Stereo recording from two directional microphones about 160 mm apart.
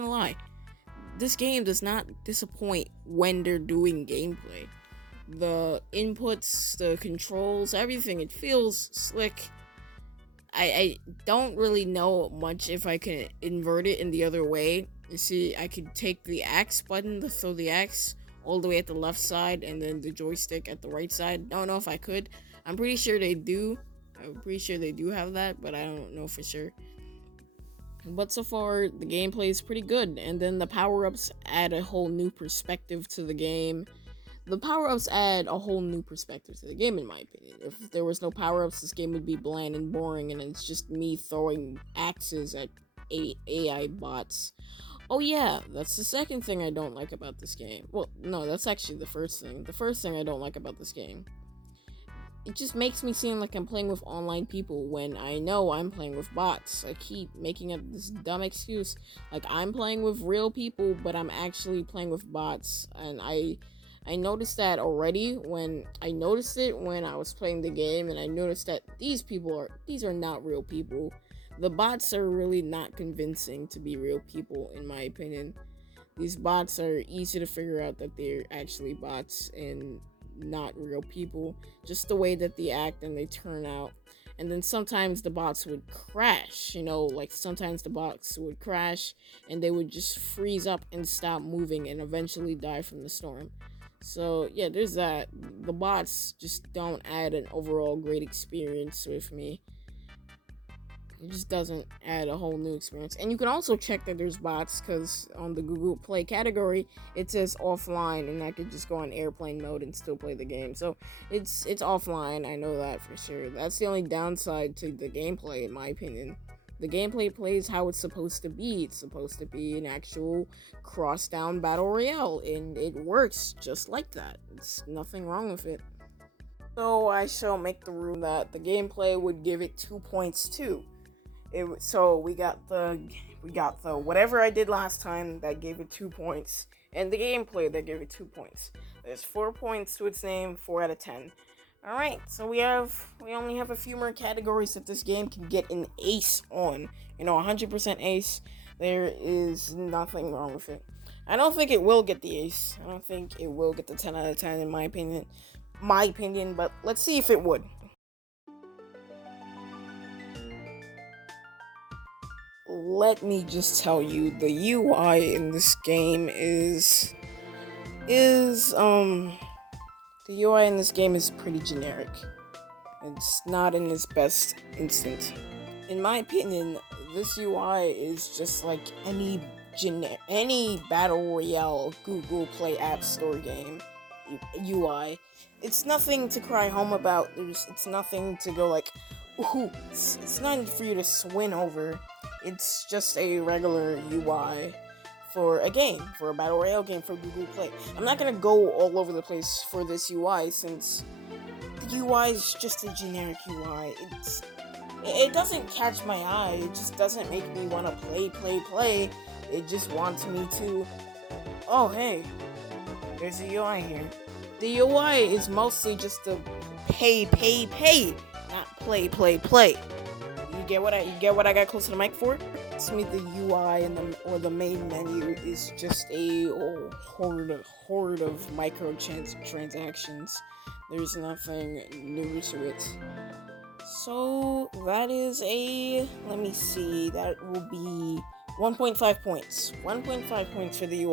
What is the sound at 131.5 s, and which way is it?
Speech, 25° right (ahead or behind).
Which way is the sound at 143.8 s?
25° right (ahead or behind).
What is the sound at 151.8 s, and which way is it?
Speech, 50° right (ahead or behind).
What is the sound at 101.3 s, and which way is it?
Speech, 35° right (ahead or behind).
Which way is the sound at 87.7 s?
35° right (ahead or behind).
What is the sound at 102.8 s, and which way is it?
Speech, 25° right (ahead or behind).